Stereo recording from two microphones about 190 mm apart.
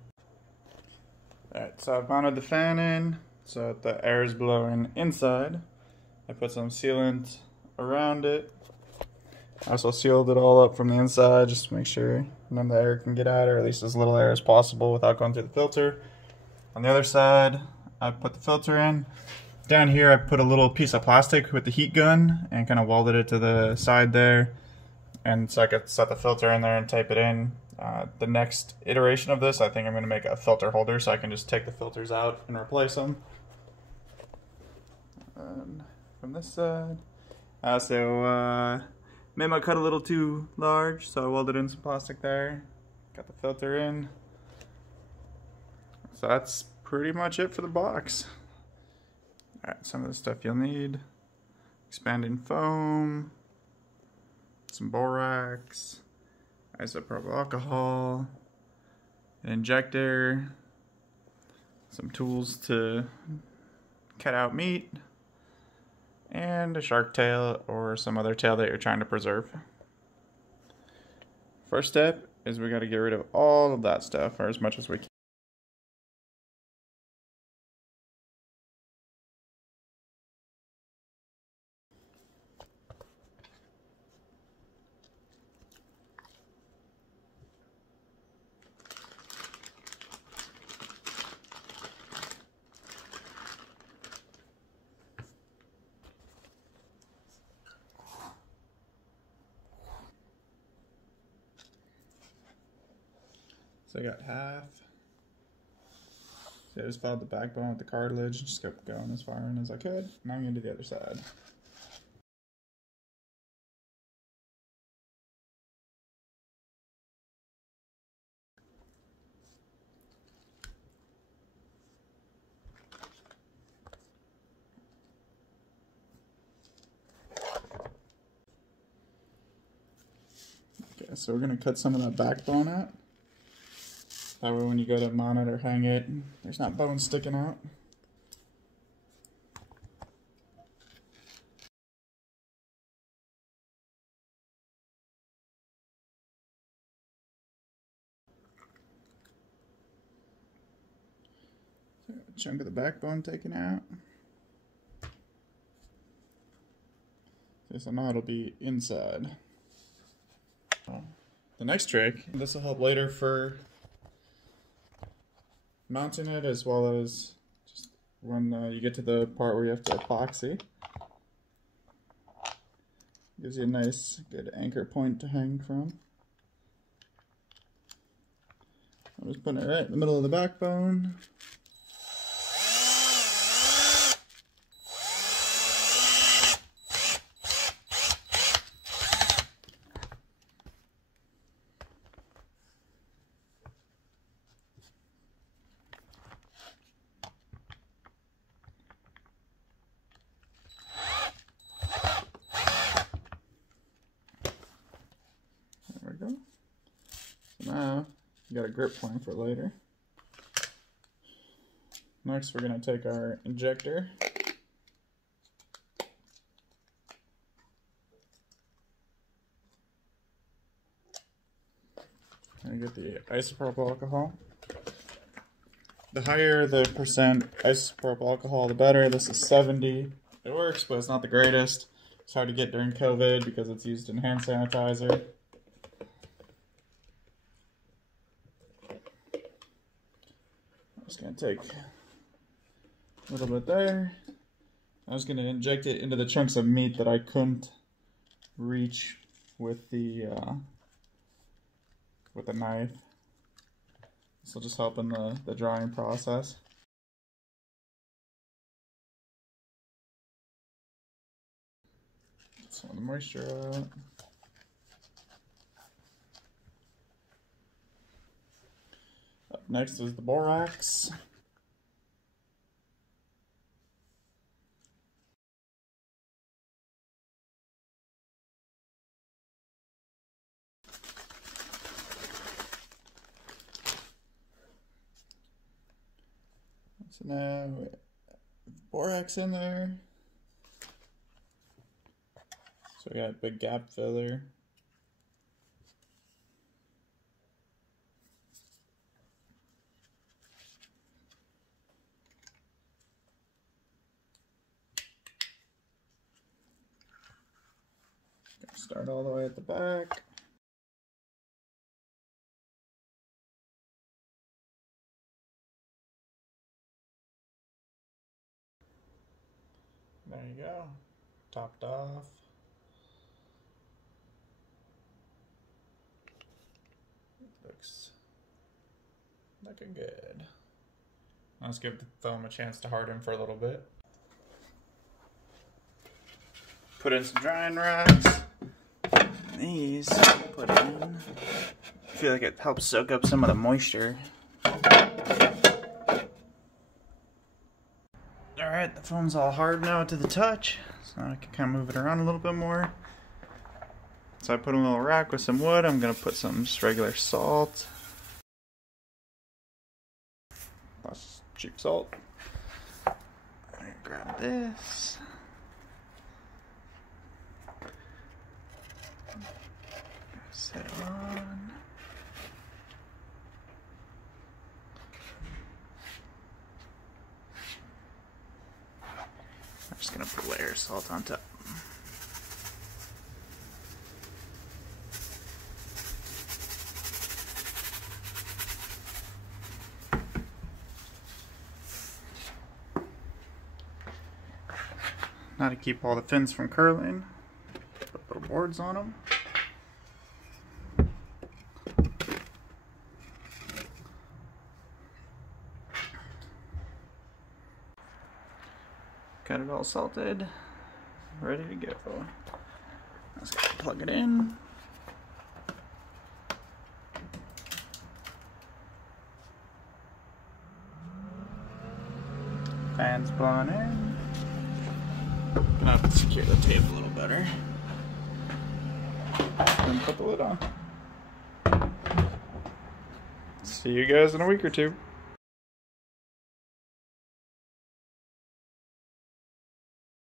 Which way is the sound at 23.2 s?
45° left (ahead or behind).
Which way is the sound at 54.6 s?
Centre (ahead or behind).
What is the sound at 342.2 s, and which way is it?
Speech, 10° left (ahead or behind).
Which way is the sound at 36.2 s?
10° left (ahead or behind).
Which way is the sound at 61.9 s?
5° right (ahead or behind).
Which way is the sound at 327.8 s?
40° right (ahead or behind).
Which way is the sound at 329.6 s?
40° right (ahead or behind).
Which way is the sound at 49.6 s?
5° left (ahead or behind).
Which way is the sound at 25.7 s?
10° left (ahead or behind).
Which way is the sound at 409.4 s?
10° right (ahead or behind).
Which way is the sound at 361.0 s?
Centre (ahead or behind).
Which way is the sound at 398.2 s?
10° right (ahead or behind).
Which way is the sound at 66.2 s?
5° left (ahead or behind).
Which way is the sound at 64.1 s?
Centre (ahead or behind).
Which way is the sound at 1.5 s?
10° left (ahead or behind).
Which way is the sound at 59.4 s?
Centre (ahead or behind).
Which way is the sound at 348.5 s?
5° left (ahead or behind).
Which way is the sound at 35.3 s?
Centre (ahead or behind).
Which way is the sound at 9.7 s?
25° left (ahead or behind).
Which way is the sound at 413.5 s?
20° left (ahead or behind).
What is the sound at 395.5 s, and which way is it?
Speech, centre (ahead or behind).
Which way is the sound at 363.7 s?
10° left (ahead or behind).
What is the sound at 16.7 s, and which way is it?
Speech, 10° left (ahead or behind).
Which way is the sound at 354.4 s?
5° left (ahead or behind).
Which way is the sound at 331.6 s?
40° right (ahead or behind).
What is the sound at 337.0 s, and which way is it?
Speech, 5° left (ahead or behind).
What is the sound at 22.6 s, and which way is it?
Speech, 45° left (ahead or behind).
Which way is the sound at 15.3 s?
30° left (ahead or behind).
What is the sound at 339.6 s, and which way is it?
Speech, 15° left (ahead or behind).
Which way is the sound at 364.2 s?
5° left (ahead or behind).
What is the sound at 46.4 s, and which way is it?
Speech, centre (ahead or behind).